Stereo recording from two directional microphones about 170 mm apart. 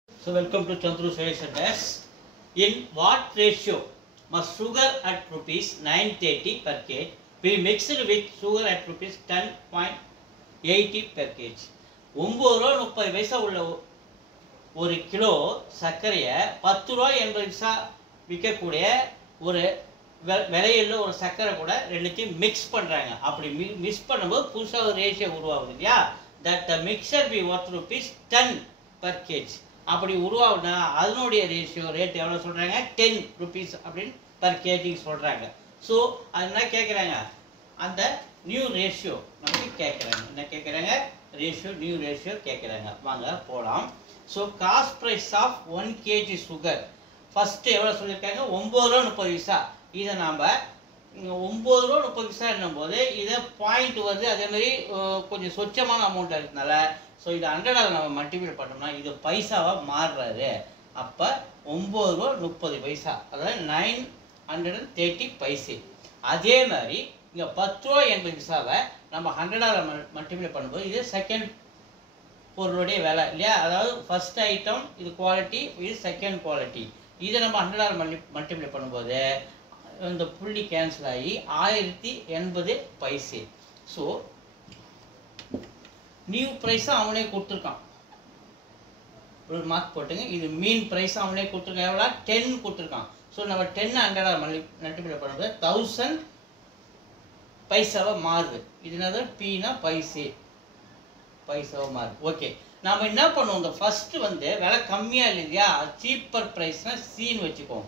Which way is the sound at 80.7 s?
30° right (ahead or behind).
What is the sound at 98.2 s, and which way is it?
Speech, 30° right (ahead or behind).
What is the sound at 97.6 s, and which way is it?
Speech, 40° right (ahead or behind).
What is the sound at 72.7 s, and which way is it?
Speech, 30° right (ahead or behind).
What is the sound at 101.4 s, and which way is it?
Speech, 25° right (ahead or behind).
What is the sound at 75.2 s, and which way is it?
Speech, 40° right (ahead or behind).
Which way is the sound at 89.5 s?
30° right (ahead or behind).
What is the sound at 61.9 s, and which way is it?
Speech, 25° right (ahead or behind).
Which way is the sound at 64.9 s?
30° right (ahead or behind).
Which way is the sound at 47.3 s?
25° right (ahead or behind).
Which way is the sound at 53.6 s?
35° right (ahead or behind).